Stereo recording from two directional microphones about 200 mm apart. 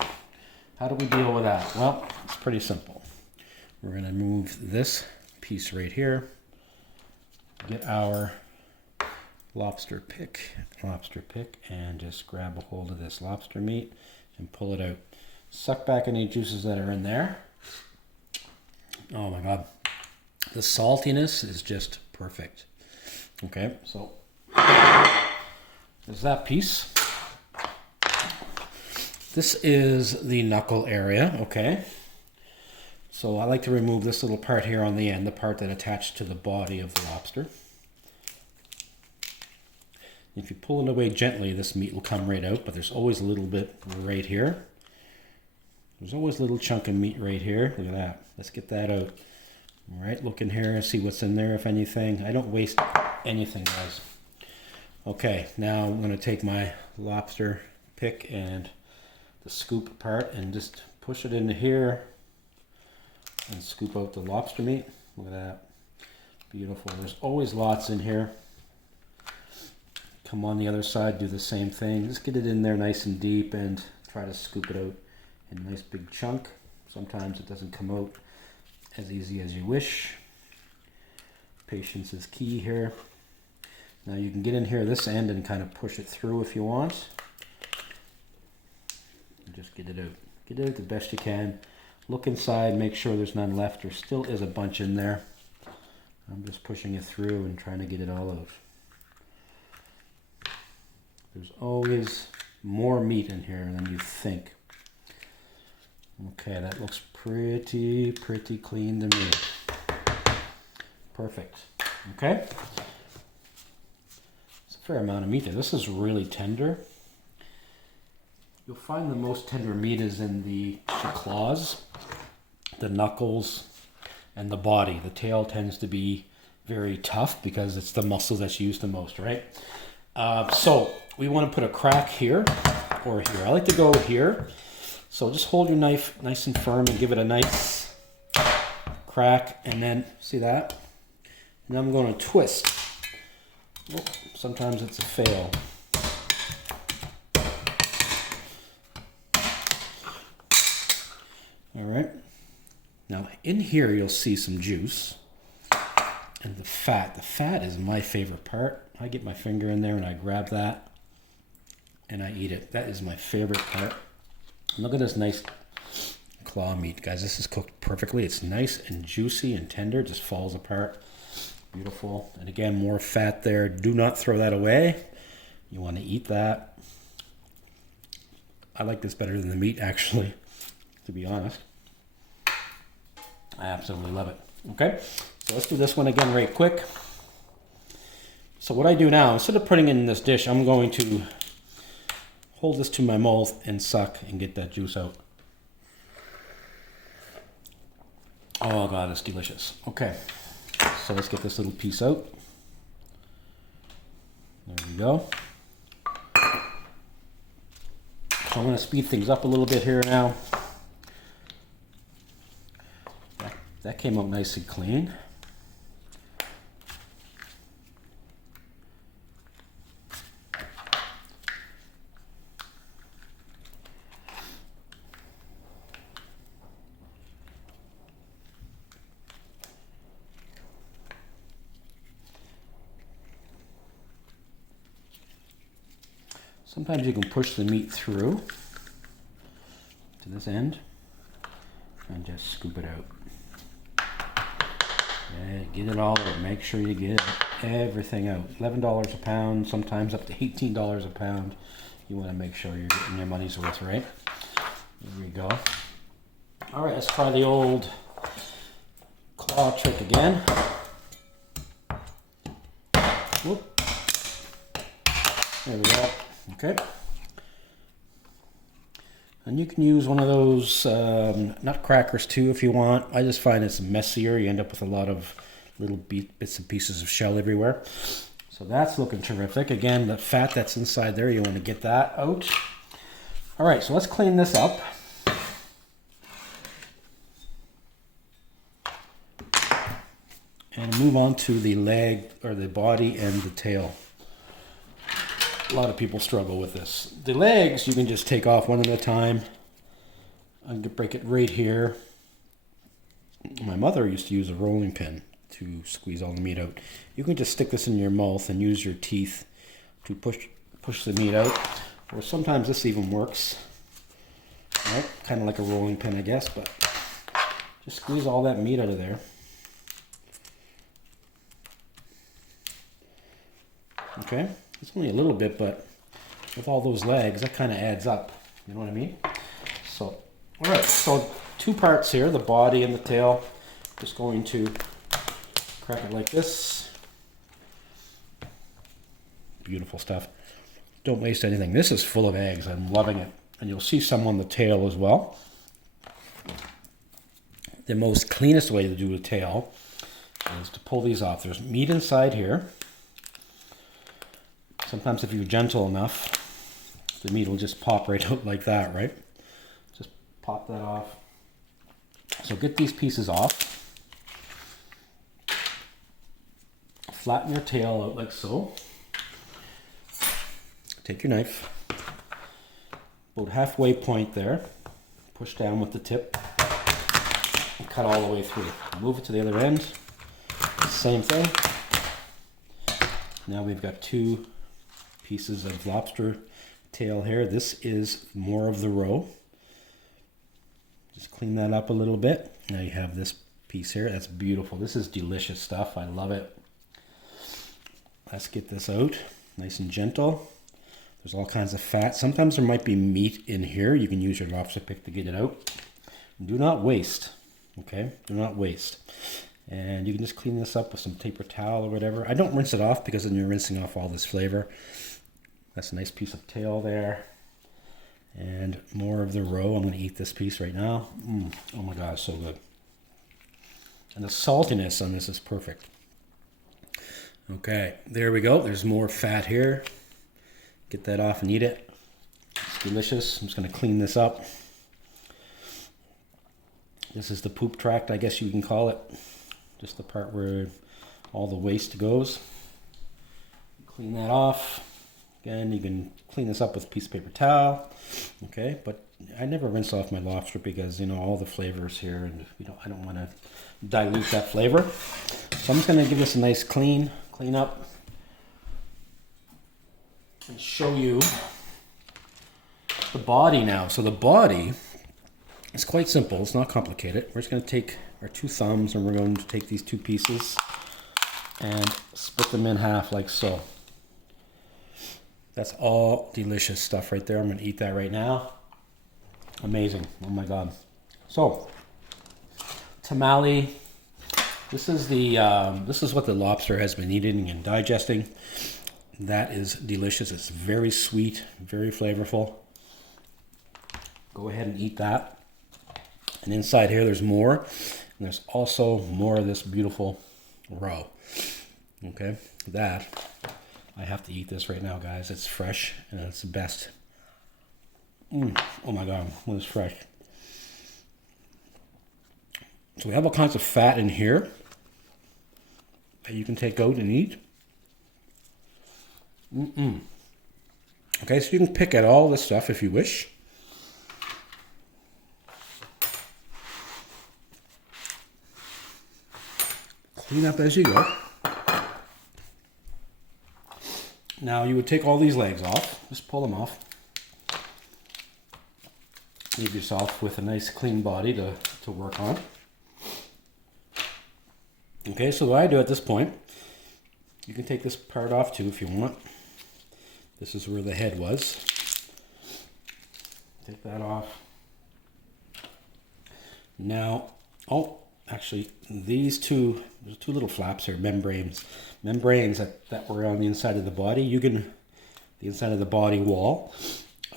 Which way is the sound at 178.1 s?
35° right (ahead or behind).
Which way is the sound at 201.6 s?
30° right (ahead or behind).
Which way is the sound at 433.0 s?
20° right (ahead or behind).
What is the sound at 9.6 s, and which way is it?
Speech, 55° right (ahead or behind).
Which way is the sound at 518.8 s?
30° right (ahead or behind).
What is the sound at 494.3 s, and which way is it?
Speech, 10° right (ahead or behind).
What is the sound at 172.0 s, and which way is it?
Speech, 30° right (ahead or behind).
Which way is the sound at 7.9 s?
35° right (ahead or behind).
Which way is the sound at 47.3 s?
40° right (ahead or behind).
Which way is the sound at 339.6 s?
35° right (ahead or behind).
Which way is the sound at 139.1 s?
35° right (ahead or behind).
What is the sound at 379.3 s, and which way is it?
Speech, 30° right (ahead or behind).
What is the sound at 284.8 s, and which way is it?
Dishes, 20° right (ahead or behind).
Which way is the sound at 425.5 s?
40° right (ahead or behind).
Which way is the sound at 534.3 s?
25° right (ahead or behind).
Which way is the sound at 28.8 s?
45° right (ahead or behind).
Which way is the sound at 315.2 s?
40° right (ahead or behind).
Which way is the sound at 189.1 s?
40° right (ahead or behind).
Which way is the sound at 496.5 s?
40° right (ahead or behind).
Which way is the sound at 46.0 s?
40° right (ahead or behind).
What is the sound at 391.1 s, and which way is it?
Speech, 35° right (ahead or behind).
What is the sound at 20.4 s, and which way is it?
Speech, 55° right (ahead or behind).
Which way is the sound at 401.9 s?
45° right (ahead or behind).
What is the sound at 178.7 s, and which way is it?
Speech, 40° right (ahead or behind).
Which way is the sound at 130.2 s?
35° right (ahead or behind).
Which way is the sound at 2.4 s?
35° right (ahead or behind).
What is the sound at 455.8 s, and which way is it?
Speech, 45° right (ahead or behind).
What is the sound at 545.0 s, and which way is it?
Speech, 35° right (ahead or behind).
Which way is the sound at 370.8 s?
55° right (ahead or behind).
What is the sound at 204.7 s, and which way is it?
Speech, 25° right (ahead or behind).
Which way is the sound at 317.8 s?
25° right (ahead or behind).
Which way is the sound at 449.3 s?
45° right (ahead or behind).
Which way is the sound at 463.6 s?
40° right (ahead or behind).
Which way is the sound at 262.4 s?
Centre (ahead or behind).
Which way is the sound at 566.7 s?
25° right (ahead or behind).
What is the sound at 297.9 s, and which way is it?
Speech, 35° right (ahead or behind).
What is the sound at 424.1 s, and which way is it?
Speech, 25° right (ahead or behind).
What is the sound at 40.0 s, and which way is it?
Speech, 35° right (ahead or behind).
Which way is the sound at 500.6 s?
45° right (ahead or behind).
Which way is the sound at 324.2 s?
40° right (ahead or behind).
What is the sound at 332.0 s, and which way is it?
Speech, 35° right (ahead or behind).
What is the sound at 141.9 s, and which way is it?
Speech, 45° right (ahead or behind).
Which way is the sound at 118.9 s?
15° right (ahead or behind).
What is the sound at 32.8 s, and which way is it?
Speech, 40° right (ahead or behind).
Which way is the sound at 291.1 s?
45° right (ahead or behind).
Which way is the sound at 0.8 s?
15° right (ahead or behind).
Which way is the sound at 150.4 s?
Centre (ahead or behind).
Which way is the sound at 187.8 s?
30° right (ahead or behind).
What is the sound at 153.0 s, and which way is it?
Speech, 50° right (ahead or behind).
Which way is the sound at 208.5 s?
15° right (ahead or behind).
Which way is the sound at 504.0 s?
35° right (ahead or behind).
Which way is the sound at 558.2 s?
30° right (ahead or behind).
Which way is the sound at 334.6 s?
5° right (ahead or behind).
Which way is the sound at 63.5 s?
25° right (ahead or behind).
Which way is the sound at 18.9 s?
40° right (ahead or behind).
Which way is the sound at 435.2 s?
35° right (ahead or behind).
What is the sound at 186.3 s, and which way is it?
Speech, 25° right (ahead or behind).